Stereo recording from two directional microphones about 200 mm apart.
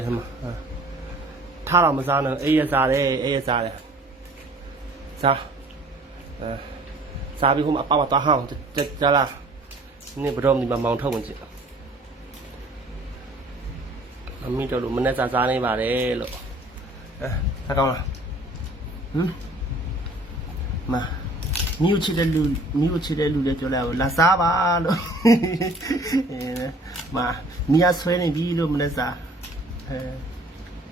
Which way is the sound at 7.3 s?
25° right (ahead or behind).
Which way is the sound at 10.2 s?
10° right (ahead or behind).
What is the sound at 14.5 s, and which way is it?
Speech, 15° right (ahead or behind).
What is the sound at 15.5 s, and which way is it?
Speech, 10° right (ahead or behind).